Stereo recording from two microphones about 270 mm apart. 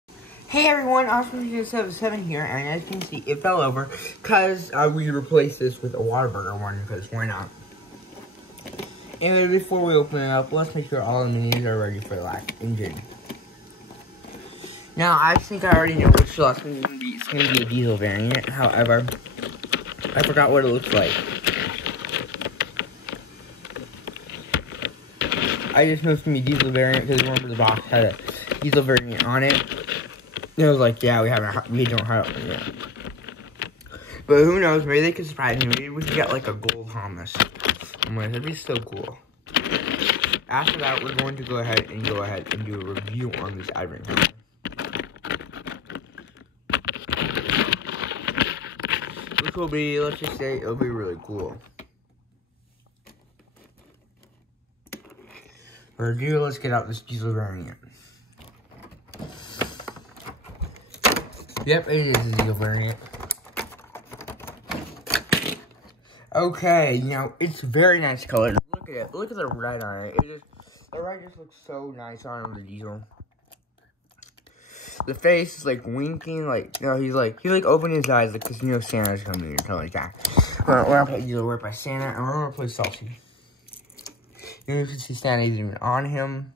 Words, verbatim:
Hey everyone, Oscar seven seven here, and as you can see, it fell over because uh, we replaced this with a Whataburger one, because why not? Anyway, before we open it up, let's make sure all the menus are ready for the last engine. Now, I think I already know which the last engine is going to be. It's going to be a diesel variant, however, I forgot what it looks like. I just know it's going to be a diesel variant because remember the box had a diesel variant on it. And I was like, yeah, we haven't, we don't have it yet. But who knows, maybe they could surprise me. Maybe we could get like a gold hummus. Oh my, that'd be so cool. After that, we're going to go ahead and go ahead and do a review on this advent calendar. Which will be, let's just say, it'll be really cool. For review, let's get out this diesel variant. Yep, it is a diesel variant. Okay, you know, it's very nice color. Look at it. Look at the red on it. It just, the red just looks so nice on the diesel. The face is like winking, like, you know, he's like, he's like opening his eyes, like, because you know Santa's coming or something like that. We're, we're gonna play diesel work by Santa, and we're gonna play Salty. You can see Santa isn't even on him.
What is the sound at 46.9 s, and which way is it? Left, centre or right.
Typing, left.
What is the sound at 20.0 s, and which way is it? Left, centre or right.
Speech, left.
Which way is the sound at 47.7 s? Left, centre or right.
Left.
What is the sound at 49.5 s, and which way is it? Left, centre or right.
Speech, centre.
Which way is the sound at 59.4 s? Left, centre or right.
Centre.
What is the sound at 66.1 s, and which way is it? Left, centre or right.
Speech, centre.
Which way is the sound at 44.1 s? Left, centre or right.
Left.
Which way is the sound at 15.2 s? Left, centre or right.
Centre.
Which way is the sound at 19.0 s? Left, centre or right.
Left.